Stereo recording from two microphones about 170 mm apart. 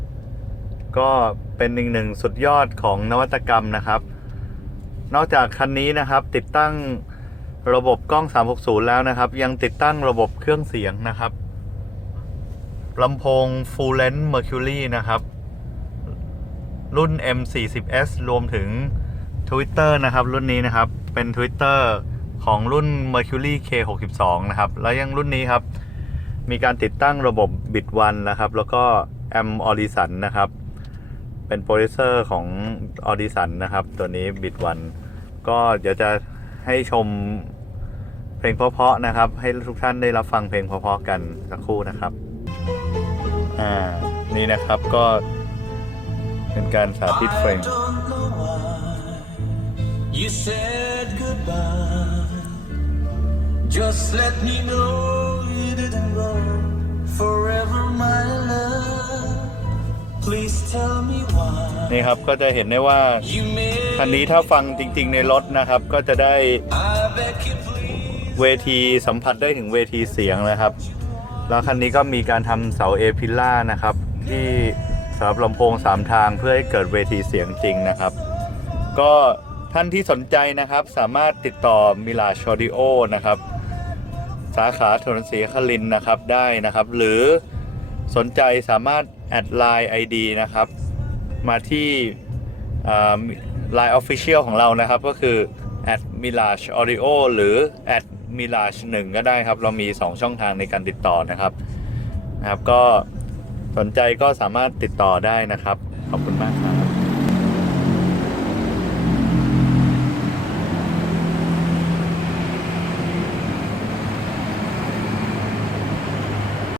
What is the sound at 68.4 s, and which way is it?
Speech, 30° left (ahead or behind).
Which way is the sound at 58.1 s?
25° left (ahead or behind).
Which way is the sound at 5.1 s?
10° left (ahead or behind).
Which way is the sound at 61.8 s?
35° left (ahead or behind).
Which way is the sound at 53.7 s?
50° left (ahead or behind).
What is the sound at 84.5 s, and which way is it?
A man's voice, 30° left (ahead or behind).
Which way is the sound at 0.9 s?
10° left (ahead or behind).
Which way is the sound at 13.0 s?
Centre (ahead or behind).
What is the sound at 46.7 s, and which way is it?
Speech, 30° left (ahead or behind).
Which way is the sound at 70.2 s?
25° left (ahead or behind).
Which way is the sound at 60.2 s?
45° left (ahead or behind).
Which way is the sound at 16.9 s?
Centre (ahead or behind).